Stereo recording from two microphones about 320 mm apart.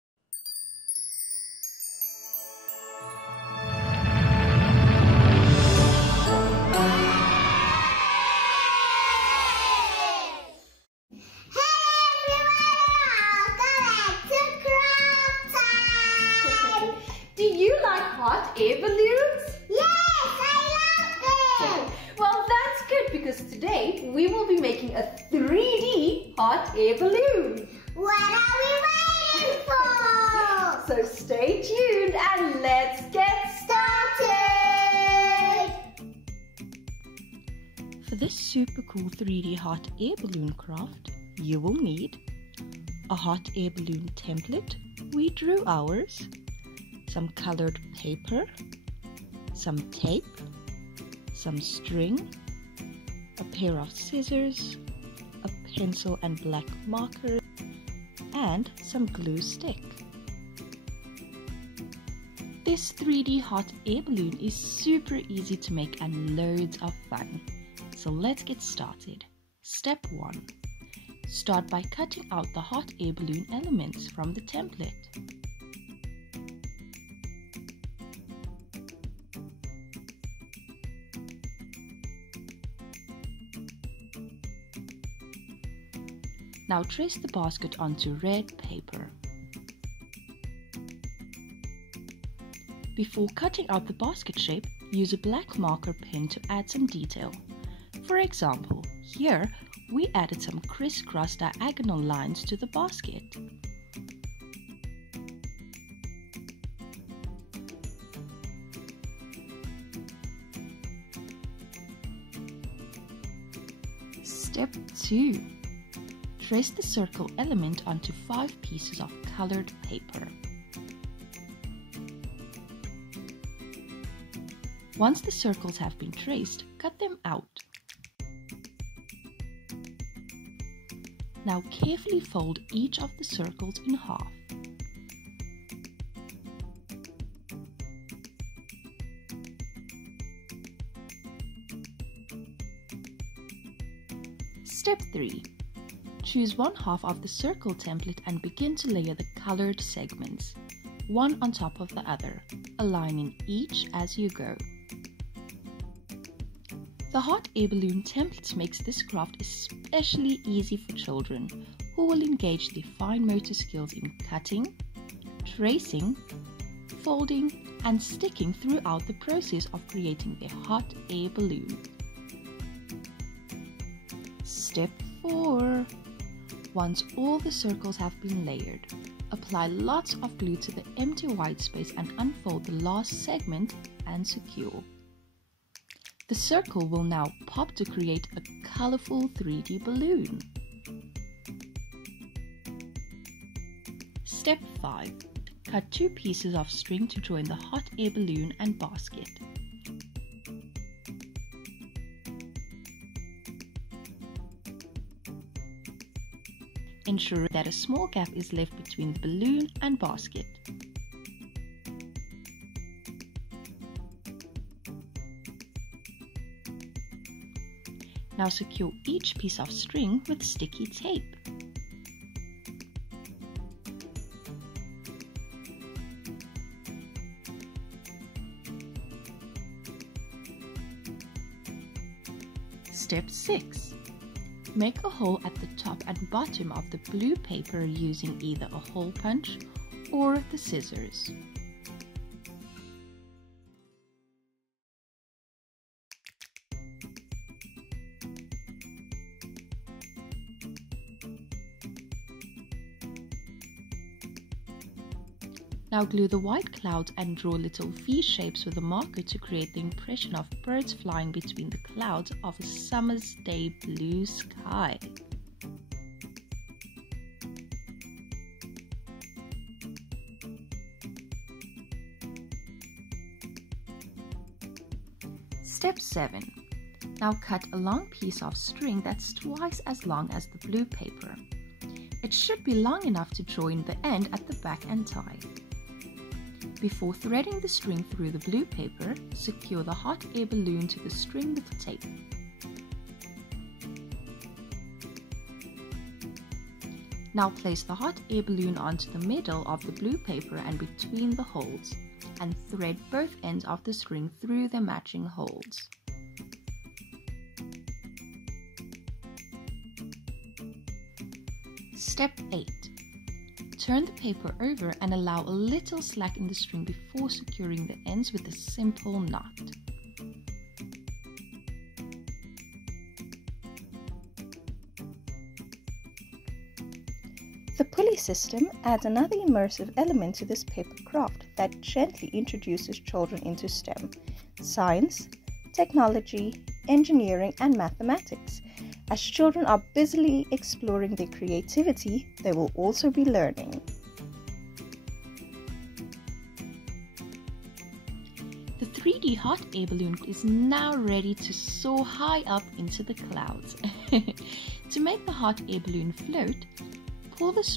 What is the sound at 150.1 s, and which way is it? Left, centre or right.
Speech, centre.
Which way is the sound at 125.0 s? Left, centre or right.
Centre.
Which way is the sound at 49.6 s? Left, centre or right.
Centre.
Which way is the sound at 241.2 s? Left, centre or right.
Centre.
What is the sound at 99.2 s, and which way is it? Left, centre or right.
Speech, right.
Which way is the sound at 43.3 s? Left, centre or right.
Centre.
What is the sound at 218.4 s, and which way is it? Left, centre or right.
Speech, centre.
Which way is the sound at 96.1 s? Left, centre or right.
Centre.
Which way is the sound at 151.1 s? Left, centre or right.
Centre.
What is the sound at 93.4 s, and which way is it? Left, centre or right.
Speech, centre.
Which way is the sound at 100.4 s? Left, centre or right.
Centre.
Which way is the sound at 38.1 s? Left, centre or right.
Centre.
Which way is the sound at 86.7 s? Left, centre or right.
Centre.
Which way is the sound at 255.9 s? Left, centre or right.
Centre.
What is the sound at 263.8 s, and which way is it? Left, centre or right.
Music, centre.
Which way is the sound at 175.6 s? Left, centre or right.
Centre.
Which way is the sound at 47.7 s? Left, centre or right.
Centre.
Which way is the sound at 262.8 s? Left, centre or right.
Centre.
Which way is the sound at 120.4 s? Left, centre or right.
Centre.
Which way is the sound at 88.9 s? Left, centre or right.
Centre.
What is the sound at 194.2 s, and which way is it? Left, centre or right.
Music, centre.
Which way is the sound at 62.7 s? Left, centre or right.
Centre.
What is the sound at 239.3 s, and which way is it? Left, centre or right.
Speech, centre.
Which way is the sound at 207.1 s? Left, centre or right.
Centre.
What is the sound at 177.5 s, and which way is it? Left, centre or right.
Speech, centre.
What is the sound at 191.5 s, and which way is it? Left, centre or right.
Music, centre.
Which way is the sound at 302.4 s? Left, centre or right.
Centre.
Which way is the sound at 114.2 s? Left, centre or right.
Centre.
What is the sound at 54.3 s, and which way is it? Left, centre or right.
Speech, centre.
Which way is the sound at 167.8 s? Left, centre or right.
Centre.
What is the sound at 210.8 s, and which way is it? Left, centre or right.
Music, centre.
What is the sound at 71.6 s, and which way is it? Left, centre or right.
Speech, centre.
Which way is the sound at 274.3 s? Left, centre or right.
Centre.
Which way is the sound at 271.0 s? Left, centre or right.
Centre.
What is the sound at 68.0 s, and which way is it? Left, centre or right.
Speech, centre.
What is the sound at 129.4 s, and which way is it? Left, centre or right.
Music, centre.